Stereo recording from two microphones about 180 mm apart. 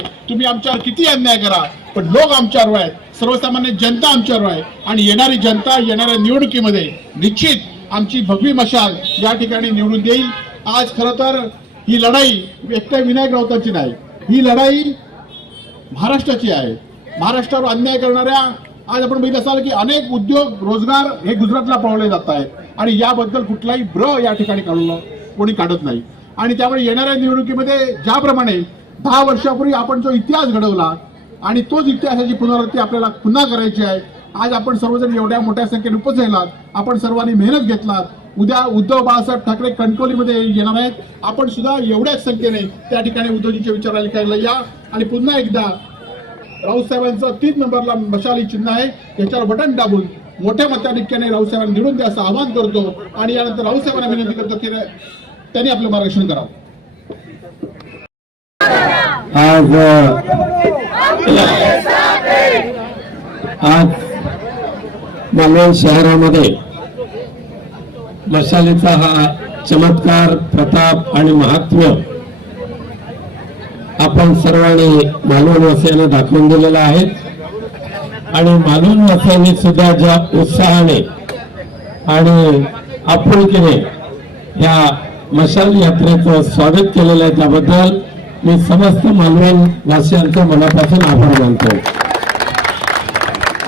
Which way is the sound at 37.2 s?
30° right (ahead or behind).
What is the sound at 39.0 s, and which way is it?
A man's voice, 25° right (ahead or behind).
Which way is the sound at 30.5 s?
10° right (ahead or behind).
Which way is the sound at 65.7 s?
50° right (ahead or behind).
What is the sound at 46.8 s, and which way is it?
A man's voice, 45° right (ahead or behind).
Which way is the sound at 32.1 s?
30° right (ahead or behind).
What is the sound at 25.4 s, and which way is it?
A man's voice, 10° right (ahead or behind).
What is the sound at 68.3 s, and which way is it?
A man's voice, 55° right (ahead or behind).